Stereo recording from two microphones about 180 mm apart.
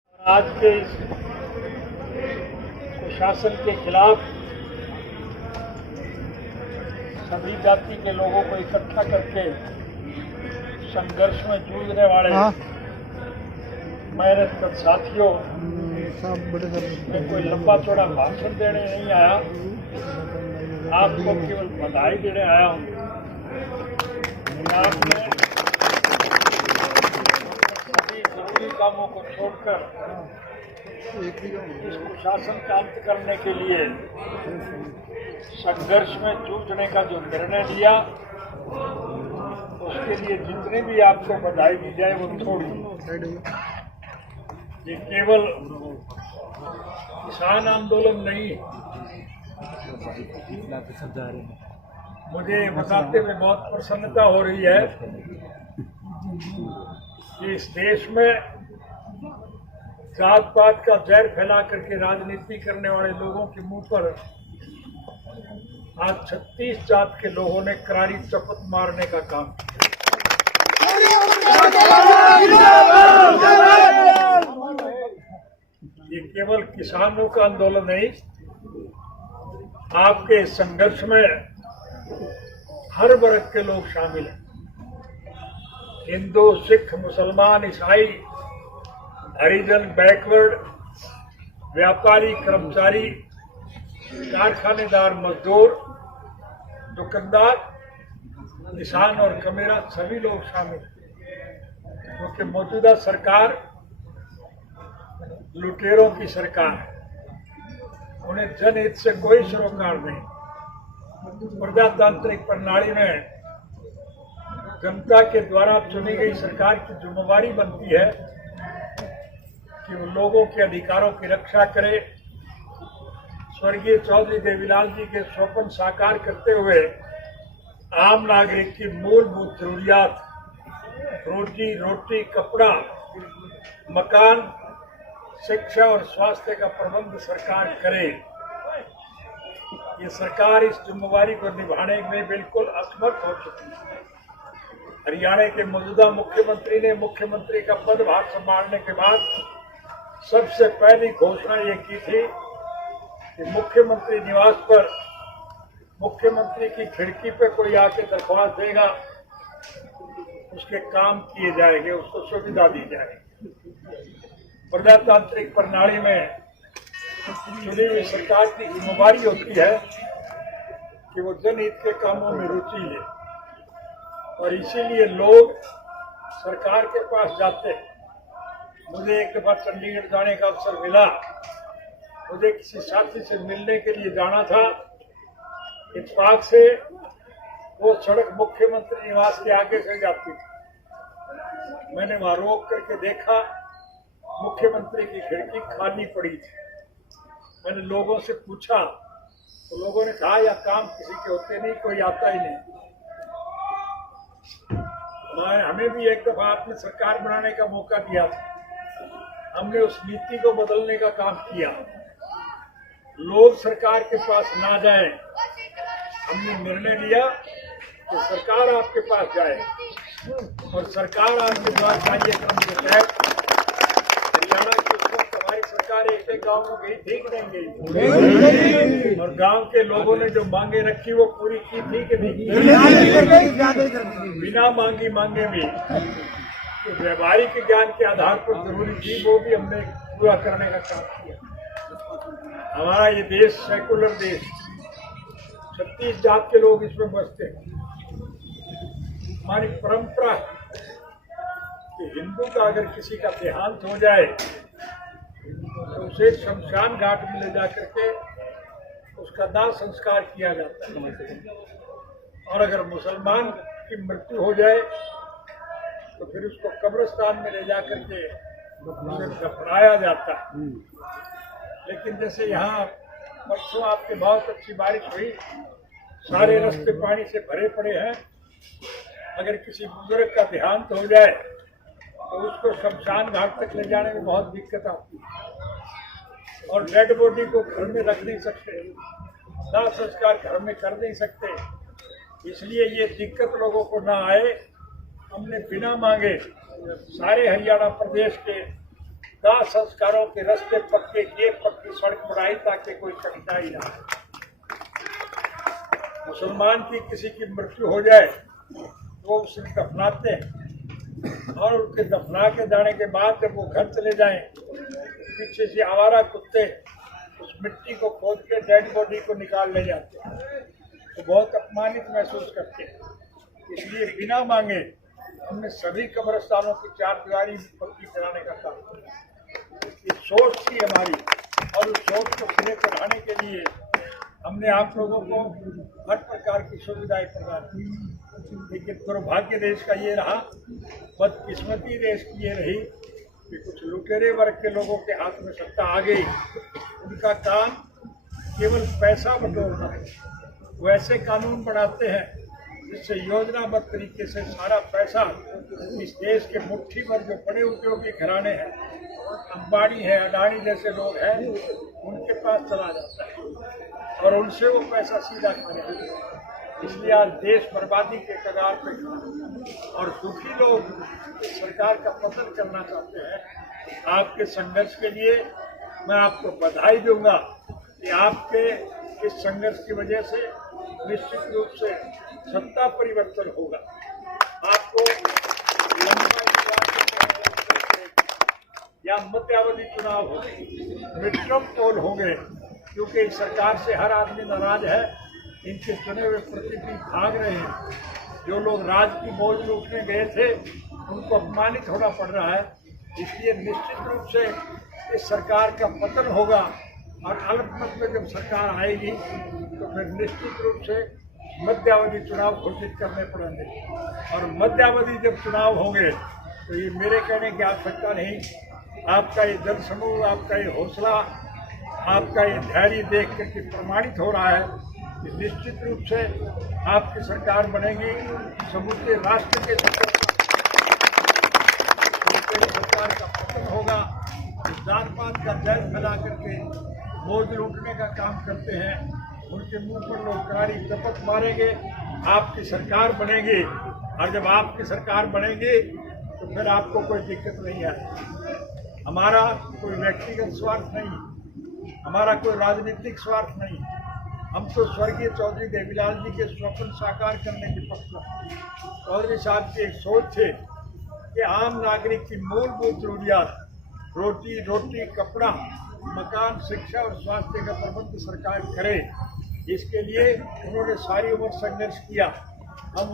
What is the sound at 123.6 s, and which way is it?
A man's voice, 60° left (ahead or behind).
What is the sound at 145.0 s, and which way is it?
A man's voice, 55° left (ahead or behind).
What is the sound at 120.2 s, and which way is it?
A man's voice, 55° left (ahead or behind).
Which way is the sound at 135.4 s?
60° left (ahead or behind).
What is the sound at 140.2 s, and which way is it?
A man's voice, 55° left (ahead or behind).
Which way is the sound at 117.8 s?
55° left (ahead or behind).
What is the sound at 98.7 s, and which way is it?
A man's voice, 60° left (ahead or behind).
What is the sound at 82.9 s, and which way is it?
A man's voice, 50° left (ahead or behind).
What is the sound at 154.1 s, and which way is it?
A man's voice, 55° left (ahead or behind).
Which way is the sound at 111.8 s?
55° left (ahead or behind).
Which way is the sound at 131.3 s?
55° left (ahead or behind).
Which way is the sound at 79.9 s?
60° left (ahead or behind).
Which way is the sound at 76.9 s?
55° left (ahead or behind).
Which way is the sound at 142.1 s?
55° left (ahead or behind).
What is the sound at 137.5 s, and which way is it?
A man's voice, 60° left (ahead or behind).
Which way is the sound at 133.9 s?
60° left (ahead or behind).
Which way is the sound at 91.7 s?
55° left (ahead or behind).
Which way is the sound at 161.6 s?
55° left (ahead or behind).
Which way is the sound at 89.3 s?
55° left (ahead or behind).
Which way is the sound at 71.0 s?
50° left (ahead or behind).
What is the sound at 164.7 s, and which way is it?
A man's voice, 50° left (ahead or behind).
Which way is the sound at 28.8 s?
40° left (ahead or behind).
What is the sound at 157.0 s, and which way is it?
A man's voice, 55° left (ahead or behind).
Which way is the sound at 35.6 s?
35° left (ahead or behind).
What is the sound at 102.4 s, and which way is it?
A man's voice, 55° left (ahead or behind).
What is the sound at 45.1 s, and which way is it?
A man's voice, 50° left (ahead or behind).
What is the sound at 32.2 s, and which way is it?
A man's voice, 35° left (ahead or behind).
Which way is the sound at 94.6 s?
55° left (ahead or behind).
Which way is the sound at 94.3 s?
50° left (ahead or behind).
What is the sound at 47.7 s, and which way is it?
A man's voice, 60° left (ahead or behind).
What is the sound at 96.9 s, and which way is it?
A man's voice, 60° left (ahead or behind).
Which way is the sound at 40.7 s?
50° left (ahead or behind).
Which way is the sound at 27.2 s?
45° right (ahead or behind).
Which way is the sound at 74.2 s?
20° left (ahead or behind).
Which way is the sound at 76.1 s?
55° left (ahead or behind).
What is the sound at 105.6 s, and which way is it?
A man's voice, 55° left (ahead or behind).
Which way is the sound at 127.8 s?
55° left (ahead or behind).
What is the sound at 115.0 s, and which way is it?
A man's voice, 60° left (ahead or behind).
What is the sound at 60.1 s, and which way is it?
A man's voice, 60° left (ahead or behind).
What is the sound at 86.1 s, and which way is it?
A man's voice, 55° left (ahead or behind).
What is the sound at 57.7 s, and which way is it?
A man's voice, 60° left (ahead or behind).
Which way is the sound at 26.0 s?
60° right (ahead or behind).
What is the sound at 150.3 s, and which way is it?
A man's voice, 60° left (ahead or behind).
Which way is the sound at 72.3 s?
45° left (ahead or behind).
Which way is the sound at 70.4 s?
45° left (ahead or behind).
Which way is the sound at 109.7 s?
60° left (ahead or behind).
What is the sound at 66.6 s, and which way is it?
A man's voice, 60° left (ahead or behind).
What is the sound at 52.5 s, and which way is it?
A man's voice, 55° left (ahead or behind).